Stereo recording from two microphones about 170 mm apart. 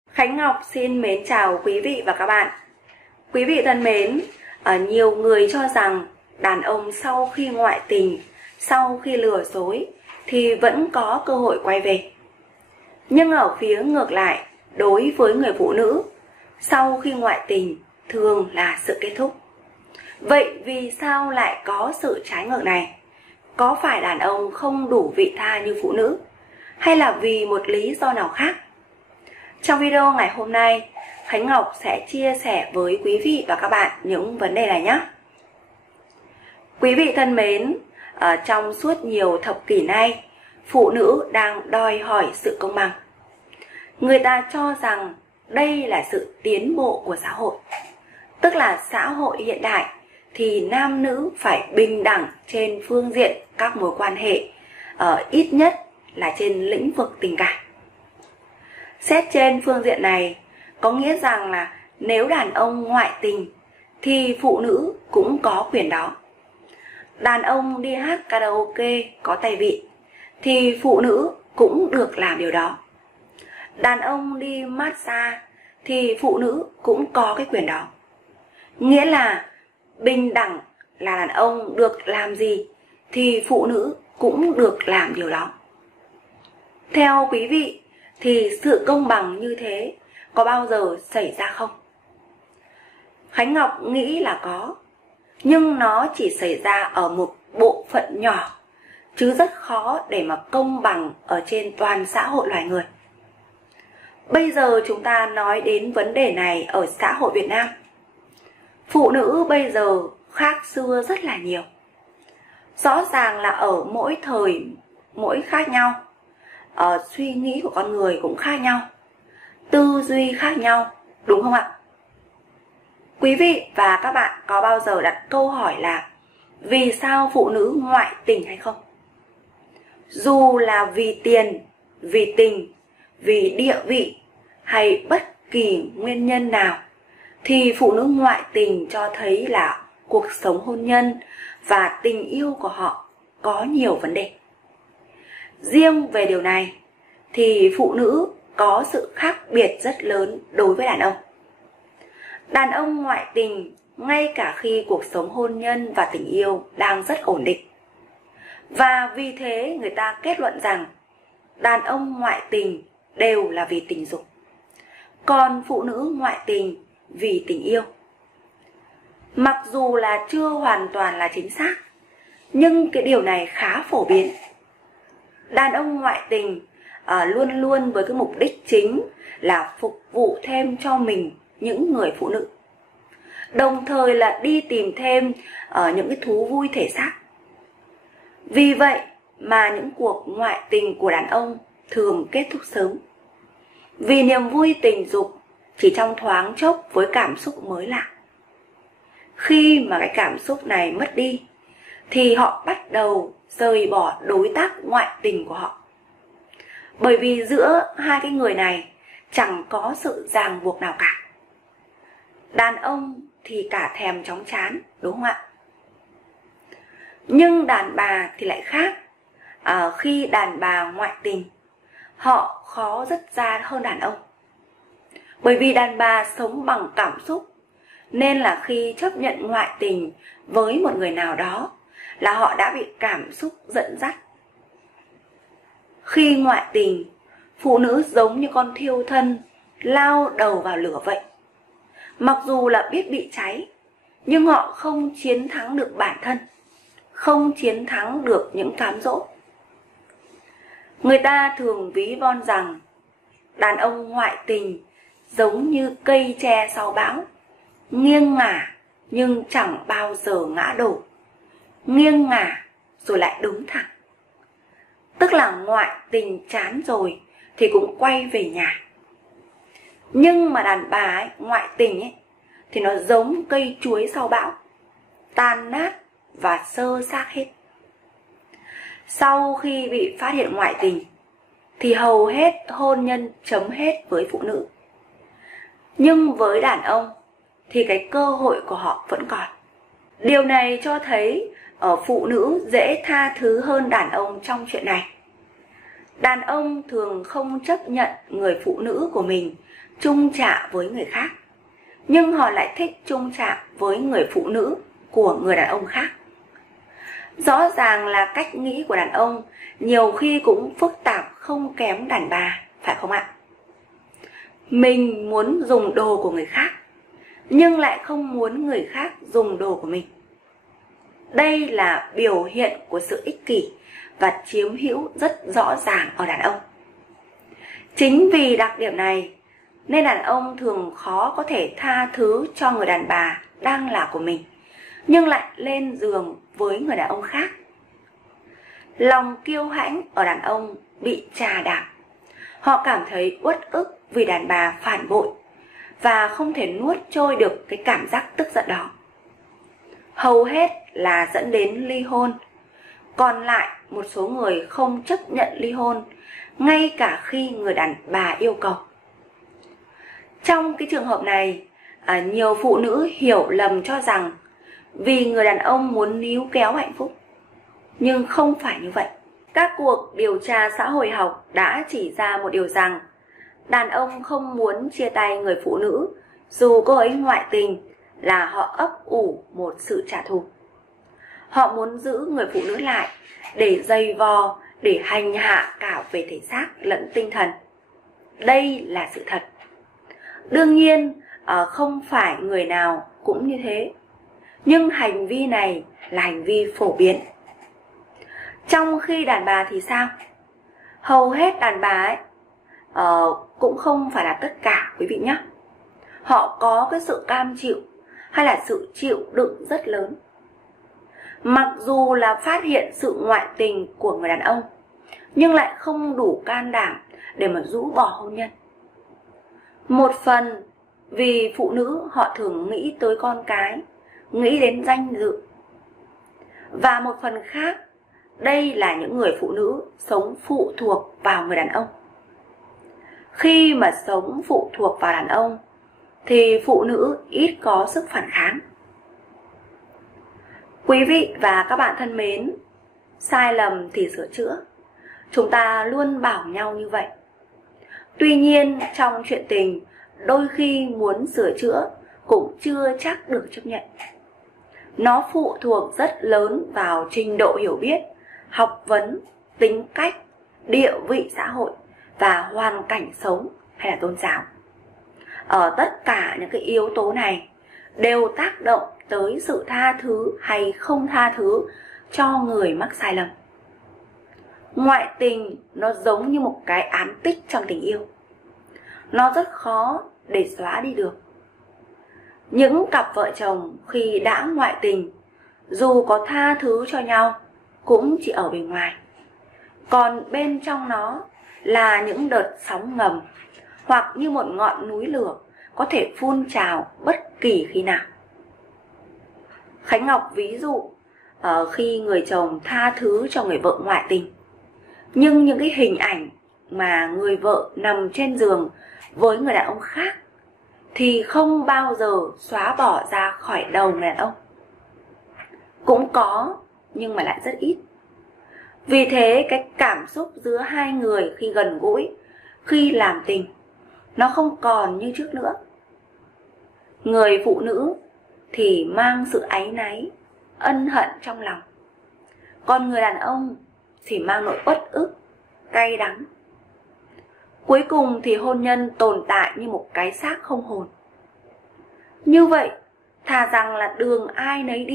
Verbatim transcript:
Khánh Ngọc xin mến chào quý vị và các bạn. Quý vị thân mến, ở nhiều người cho rằng đàn ông sau khi ngoại tình, sau khi lừa dối thì vẫn có cơ hội quay về. Nhưng ở phía ngược lại, đối với người phụ nữ, sau khi ngoại tình thường là sự kết thúc. Vậy vì sao lại có sự trái ngược này? Có phải đàn ông không đủ vị tha như phụ nữ? Hay là vì một lý do nào khác? Trong video ngày hôm nay, Khánh Ngọc sẽ chia sẻ với quý vị và các bạn những vấn đề này nhé. Quý vị thân mến, ở trong suốt nhiều thập kỷ nay, phụ nữ đang đòi hỏi sự công bằng. Người ta cho rằng đây là sự tiến bộ của xã hội. Tức là xã hội hiện đại thì nam nữ phải bình đẳng trên phương diện các mối quan hệ, ở ít nhất là trên lĩnh vực tình cảm. Xét trên phương diện này, có nghĩa rằng là nếu đàn ông ngoại tình thì phụ nữ cũng có quyền đó. Đàn ông đi hát karaoke có tay vịn thì phụ nữ cũng được làm điều đó. Đàn ông đi massage thì phụ nữ cũng có cái quyền đó. Nghĩa là bình đẳng là đàn ông được làm gì thì phụ nữ cũng được làm điều đó. Theo quý vị thì sự công bằng như thế có bao giờ xảy ra không? Khánh Ngọc nghĩ là có, nhưng nó chỉ xảy ra ở một bộ phận nhỏ, chứ rất khó để mà công bằng ở trên toàn xã hội loài người. Bây giờ chúng ta nói đến vấn đề này ở xã hội Việt Nam. Phụ nữ bây giờ khác xưa rất là nhiều. Rõ ràng là ở mỗi thời, mỗi khác nhau. Ở suy nghĩ của con người cũng khác nhau. Tư duy khác nhau, đúng không ạ? Quý vị và các bạn có bao giờ đặt câu hỏi là vì sao phụ nữ ngoại tình hay không? Dù là vì tiền, vì tình, vì địa vị hay bất kỳ nguyên nhân nào thì phụ nữ ngoại tình cho thấy là cuộc sống hôn nhân và tình yêu của họ có nhiều vấn đề. Riêng về điều này thì phụ nữ có sự khác biệt rất lớn đối với đàn ông. Đàn ông ngoại tình ngay cả khi cuộc sống hôn nhân và tình yêu đang rất ổn định. Và vì thế người ta kết luận rằng đàn ông ngoại tình đều là vì tình dục, còn phụ nữ ngoại tình vì tình yêu. Mặc dù là chưa hoàn toàn là chính xác, nhưng cái điều này khá phổ biến. Đàn ông ngoại tình à, luôn luôn với cái mục đích chính là phục vụ thêm cho mình những người phụ nữ, đồng thời là đi tìm thêm ở những cái thú vui thể xác. Vì vậy mà những cuộc ngoại tình của đàn ông thường kết thúc sớm, vì niềm vui tình dục chỉ trong thoáng chốc với cảm xúc mới lạ. Khi mà cái cảm xúc này mất đi thì họ bắt đầu rời bỏ đối tác ngoại tình của họ. Bởi vì giữa hai cái người này chẳng có sự ràng buộc nào cả. Đàn ông thì cả thèm chóng chán, đúng không ạ? Nhưng đàn bà thì lại khác. à, Khi đàn bà ngoại tình, họ khó dứt ra hơn đàn ông. Bởi vì đàn bà sống bằng cảm xúc, nên là khi chấp nhận ngoại tình với một người nào đó là họ đã bị cảm xúc dẫn dắt. Khi ngoại tình, phụ nữ giống như con thiêu thân lao đầu vào lửa vậy. Mặc dù là biết bị cháy, nhưng họ không chiến thắng được bản thân, không chiến thắng được những cám dỗ. Người ta thường ví von rằng đàn ông ngoại tình giống như cây tre sau bão, nghiêng ngả nhưng chẳng bao giờ ngã đổ, nghiêng ngả rồi lại đứng thẳng. Tức là ngoại tình chán rồi thì cũng quay về nhà. Nhưng mà đàn bà ấy, ngoại tình ấy, thì nó giống cây chuối sau bão, tan nát và xơ xác hết. Sau khi bị phát hiện ngoại tình thì hầu hết hôn nhân chấm hết với phụ nữ. Nhưng với đàn ông thì cái cơ hội của họ vẫn còn. Điều này cho thấy ở phụ nữ dễ tha thứ hơn đàn ông trong chuyện này. Đàn ông thường không chấp nhận người phụ nữ của mình chung chạ với người khác, nhưng họ lại thích chung chạ với người phụ nữ của người đàn ông khác. Rõ ràng là cách nghĩ của đàn ông nhiều khi cũng phức tạp không kém đàn bà, phải không ạ? Mình muốn dùng đồ của người khác, nhưng lại không muốn người khác dùng đồ của mình. Đây là biểu hiện của sự ích kỷ và chiếm hữu rất rõ ràng ở đàn ông. Chính vì đặc điểm này nên đàn ông thường khó có thể tha thứ cho người đàn bà đang là của mình, nhưng lại lên giường với người đàn ông khác. Lòng kiêu hãnh ở đàn ông bị chà đạp. Họ cảm thấy uất ức vì đàn bà phản bội và không thể nuốt trôi được cái cảm giác tức giận đó. Hầu hết là dẫn đến ly hôn. Còn lại một số người không chấp nhận ly hôn ngay cả khi người đàn bà yêu cầu. Trong cái trường hợp này, à, nhiều phụ nữ hiểu lầm cho rằng vì người đàn ông muốn níu kéo hạnh phúc. Nhưng không phải như vậy. Các cuộc điều tra xã hội học đã chỉ ra một điều rằng đàn ông không muốn chia tay người phụ nữ dù cô ấy ngoại tình là họ ấp ủ một sự trả thù. Họ muốn giữ người phụ nữ lại để giày vò, để hành hạ cả về thể xác lẫn tinh thần. Đây là sự thật. Đương nhiên không phải người nào cũng như thế, nhưng hành vi này là hành vi phổ biến. Trong khi đàn bà thì sao? Hầu hết đàn bà ấy, uh, cũng không phải là tất cả quý vị nhé. Họ có cái sự cam chịu hay là sự chịu đựng rất lớn. Mặc dù là phát hiện sự ngoại tình của người đàn ông, nhưng lại không đủ can đảm để mà rũ bỏ hôn nhân. Một phần vì phụ nữ họ thường nghĩ tới con cái, nghĩ đến danh dự. Và một phần khác, đây là những người phụ nữ sống phụ thuộc vào người đàn ông. Khi mà sống phụ thuộc vào đàn ông thì phụ nữ ít có sức phản kháng. Quý vị và các bạn thân mến, sai lầm thì sửa chữa. Chúng ta luôn bảo nhau như vậy. Tuy nhiên trong chuyện tình, đôi khi muốn sửa chữa cũng chưa chắc được chấp nhận. Nó phụ thuộc rất lớn vào trình độ hiểu biết, học vấn, tính cách, địa vị xã hội và hoàn cảnh sống hay là tôn giáo. Ở tất cả những cái yếu tố này đều tác động tới sự tha thứ hay không tha thứ cho người mắc sai lầm. Ngoại tình nó giống như một cái án tích trong tình yêu. Nó rất khó để xóa đi được. Những cặp vợ chồng khi đã ngoại tình, dù có tha thứ cho nhau, cũng chỉ ở bên ngoài. Còn bên trong nó là những đợt sóng ngầm, hoặc như một ngọn núi lửa có thể phun trào bất kỳ khi nào. Khánh Ngọc ví dụ, ở khi người chồng tha thứ cho người vợ ngoại tình, nhưng những cái hình ảnh mà người vợ nằm trên giường với người đàn ông khác thì không bao giờ xóa bỏ ra khỏi đầu người đàn ông. Cũng có, nhưng mà lại rất ít. Vì thế cái cảm xúc giữa hai người khi gần gũi, khi làm tình, nó không còn như trước nữa. Người phụ nữ thì mang sự áy náy, ân hận trong lòng. Còn người đàn ông thì mang nỗi uất ức, cay đắng. Cuối cùng thì hôn nhân tồn tại như một cái xác không hồn. Như vậy, thà rằng là đường ai nấy đi.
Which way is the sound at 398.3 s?
10° right (ahead or behind).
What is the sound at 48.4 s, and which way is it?
A woman's voice, 10° right (ahead or behind).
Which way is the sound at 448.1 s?
10° right (ahead or behind).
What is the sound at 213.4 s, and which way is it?
A woman's voice, 10° right (ahead or behind).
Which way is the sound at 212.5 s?
10° right (ahead or behind).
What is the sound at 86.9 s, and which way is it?
A woman's voice, 10° right (ahead or behind).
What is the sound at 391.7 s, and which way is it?
A woman's voice, 10° right (ahead or behind).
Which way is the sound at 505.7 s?
10° right (ahead or behind).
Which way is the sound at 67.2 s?
10° right (ahead or behind).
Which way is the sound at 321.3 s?
10° right (ahead or behind).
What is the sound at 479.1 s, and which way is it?
A woman's voice, 5° right (ahead or behind).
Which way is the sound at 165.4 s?
10° right (ahead or behind).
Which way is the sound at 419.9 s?
5° right (ahead or behind).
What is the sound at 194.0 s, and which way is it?
Speech, 10° right (ahead or behind).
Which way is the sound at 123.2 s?
10° right (ahead or behind).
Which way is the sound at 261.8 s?
10° right (ahead or behind).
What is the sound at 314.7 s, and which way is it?
A woman's voice, 10° right (ahead or behind).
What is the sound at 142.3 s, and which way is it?
A woman's voice, 10° right (ahead or behind).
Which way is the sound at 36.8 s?
10° right (ahead or behind).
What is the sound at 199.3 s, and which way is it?
A woman's voice, 10° right (ahead or behind).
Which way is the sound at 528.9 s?
15° right (ahead or behind).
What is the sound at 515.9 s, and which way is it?
A woman's voice, 15° right (ahead or behind).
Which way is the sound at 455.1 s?
10° right (ahead or behind).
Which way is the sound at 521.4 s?
10° right (ahead or behind).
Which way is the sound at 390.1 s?
10° right (ahead or behind).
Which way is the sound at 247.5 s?
10° right (ahead or behind).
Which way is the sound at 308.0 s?
10° right (ahead or behind).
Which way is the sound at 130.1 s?
10° right (ahead or behind).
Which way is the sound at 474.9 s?
10° right (ahead or behind).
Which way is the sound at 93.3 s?
10° right (ahead or behind).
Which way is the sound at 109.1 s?
10° right (ahead or behind).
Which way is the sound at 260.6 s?
10° right (ahead or behind).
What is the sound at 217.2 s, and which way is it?
A woman's voice, 5° right (ahead or behind).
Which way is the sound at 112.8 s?
10° right (ahead or behind).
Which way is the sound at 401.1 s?
5° right (ahead or behind).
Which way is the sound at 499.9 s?
10° right (ahead or behind).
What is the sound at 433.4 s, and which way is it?
A woman's voice, 10° right (ahead or behind).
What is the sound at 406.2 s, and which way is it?
A woman's voice, 5° right (ahead or behind).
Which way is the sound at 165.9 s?
10° right (ahead or behind).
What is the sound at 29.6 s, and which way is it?
Speech, 10° right (ahead or behind).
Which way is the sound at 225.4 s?
10° right (ahead or behind).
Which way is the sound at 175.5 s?
10° right (ahead or behind).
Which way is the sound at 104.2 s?
10° right (ahead or behind).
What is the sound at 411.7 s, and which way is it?
A woman's voice, 10° right (ahead or behind).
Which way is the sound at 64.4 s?
10° right (ahead or behind).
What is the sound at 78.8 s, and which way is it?
A woman's voice, 10° right (ahead or behind).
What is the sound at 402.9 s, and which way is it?
A woman's voice, 10° right (ahead or behind).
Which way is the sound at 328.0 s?
10° right (ahead or behind).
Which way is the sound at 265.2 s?
10° right (ahead or behind).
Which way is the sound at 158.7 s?
10° right (ahead or behind).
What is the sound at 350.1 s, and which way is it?
A woman's voice, 5° right (ahead or behind).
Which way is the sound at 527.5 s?
Centre (ahead or behind).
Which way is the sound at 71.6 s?
10° right (ahead or behind).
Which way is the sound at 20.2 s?
10° right (ahead or behind).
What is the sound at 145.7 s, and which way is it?
A woman's voice, 10° right (ahead or behind).